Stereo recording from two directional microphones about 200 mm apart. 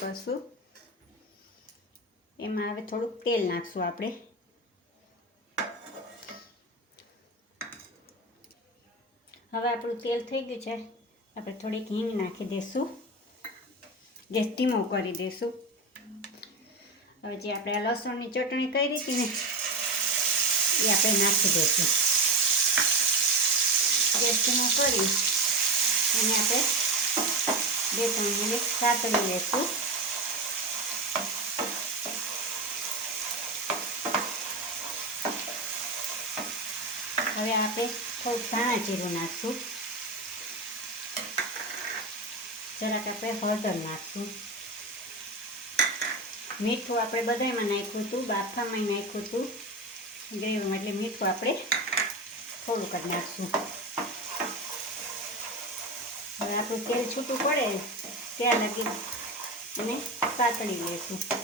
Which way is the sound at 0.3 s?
55° left (ahead or behind).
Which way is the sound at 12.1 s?
40° left (ahead or behind).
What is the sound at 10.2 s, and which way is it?
A woman's voice, 60° left (ahead or behind).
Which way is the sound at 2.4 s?
50° left (ahead or behind).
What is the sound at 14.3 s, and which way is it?
A woman's voice, 55° left (ahead or behind).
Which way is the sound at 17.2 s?
55° left (ahead or behind).